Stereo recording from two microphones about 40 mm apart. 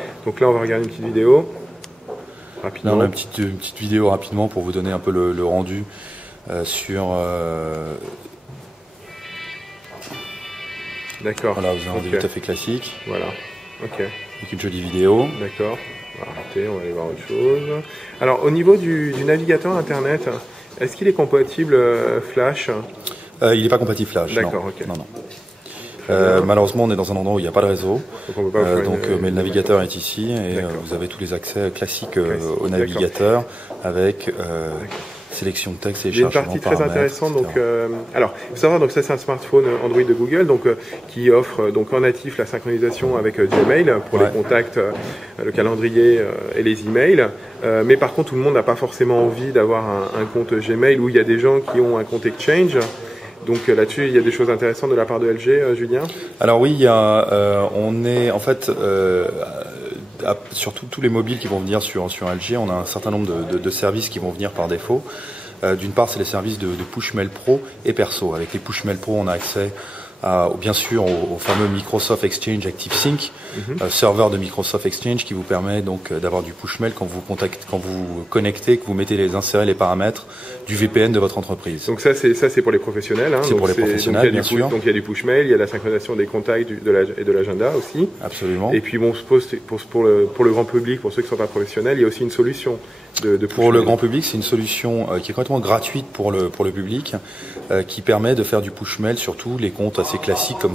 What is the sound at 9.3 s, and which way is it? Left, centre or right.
Music, centre.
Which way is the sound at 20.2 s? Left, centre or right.
Centre.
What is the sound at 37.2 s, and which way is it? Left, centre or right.
A man's voice, right.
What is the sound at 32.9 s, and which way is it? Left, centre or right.
A man's voice, right.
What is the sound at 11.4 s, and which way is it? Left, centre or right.
Speech, centre.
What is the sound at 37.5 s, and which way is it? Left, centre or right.
Speech, centre.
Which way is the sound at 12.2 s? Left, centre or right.
Right.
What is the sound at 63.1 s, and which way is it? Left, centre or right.
Speech, right.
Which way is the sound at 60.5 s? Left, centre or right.
Right.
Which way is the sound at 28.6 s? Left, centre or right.
Right.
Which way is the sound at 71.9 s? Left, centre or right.
Right.